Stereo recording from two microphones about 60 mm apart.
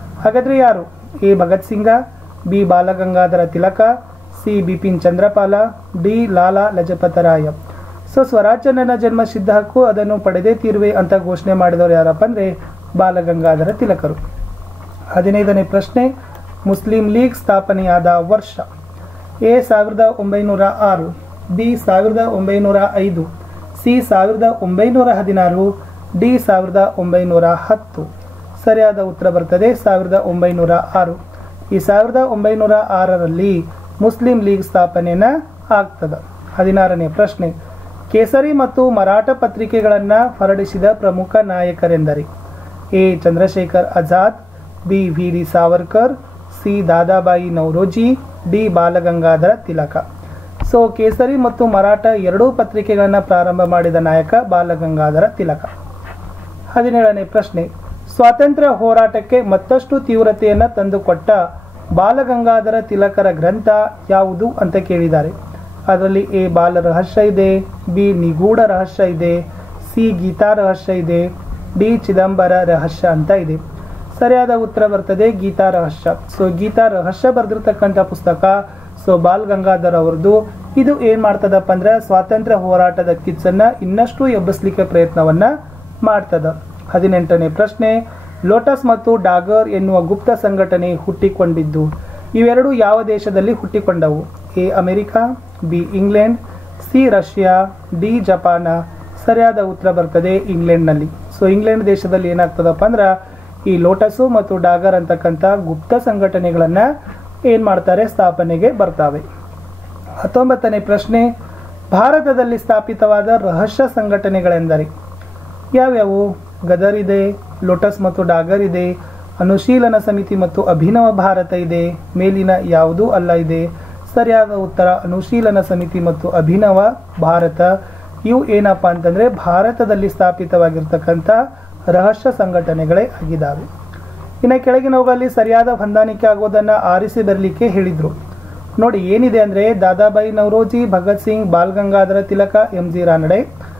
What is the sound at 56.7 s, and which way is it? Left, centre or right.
Speech, centre.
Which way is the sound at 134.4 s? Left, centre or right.
Centre.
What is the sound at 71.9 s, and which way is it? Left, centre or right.
Speech, centre.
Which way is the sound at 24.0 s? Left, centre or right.
Right.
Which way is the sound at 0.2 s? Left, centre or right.
Centre.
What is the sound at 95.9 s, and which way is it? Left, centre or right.
Speech, centre.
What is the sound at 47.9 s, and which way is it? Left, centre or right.
Speech, centre.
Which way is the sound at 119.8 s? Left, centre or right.
Centre.